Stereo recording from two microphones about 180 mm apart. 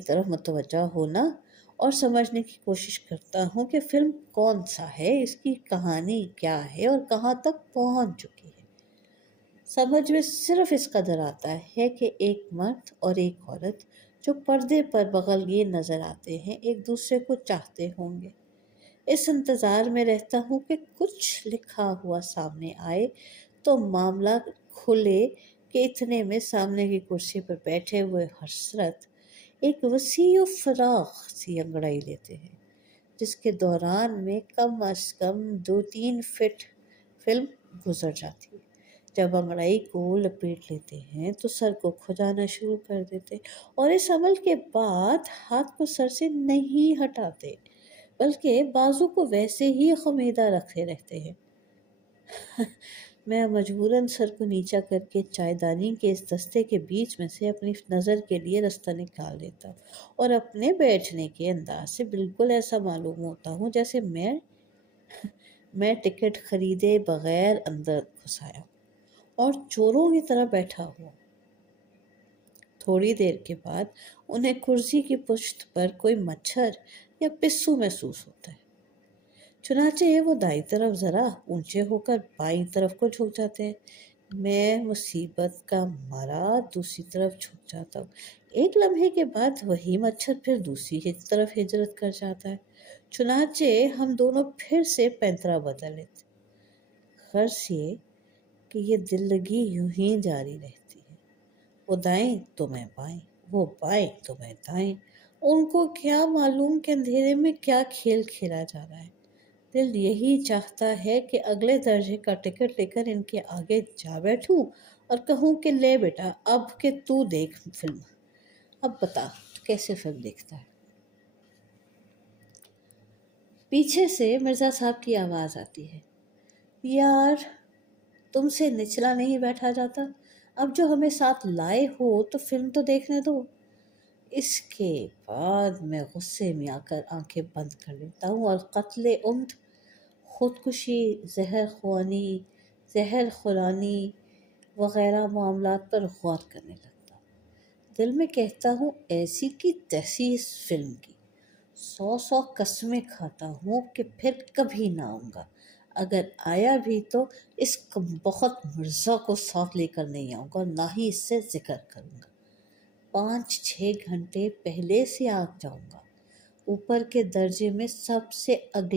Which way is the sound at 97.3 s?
60° right (ahead or behind).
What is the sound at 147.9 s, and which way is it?
A woman's voice, 45° right (ahead or behind).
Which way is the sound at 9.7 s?
50° right (ahead or behind).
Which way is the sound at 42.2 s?
55° right (ahead or behind).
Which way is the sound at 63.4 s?
55° right (ahead or behind).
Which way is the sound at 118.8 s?
50° right (ahead or behind).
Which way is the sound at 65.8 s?
55° right (ahead or behind).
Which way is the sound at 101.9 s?
60° right (ahead or behind).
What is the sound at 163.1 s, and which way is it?
A woman's voice, 45° right (ahead or behind).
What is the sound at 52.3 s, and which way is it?
Speech, 55° right (ahead or behind).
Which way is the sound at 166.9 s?
45° right (ahead or behind).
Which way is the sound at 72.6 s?
55° right (ahead or behind).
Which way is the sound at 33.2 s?
55° right (ahead or behind).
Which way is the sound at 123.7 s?
45° right (ahead or behind).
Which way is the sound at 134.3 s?
50° right (ahead or behind).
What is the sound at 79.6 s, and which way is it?
Speech, 55° right (ahead or behind).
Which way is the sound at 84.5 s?
60° right (ahead or behind).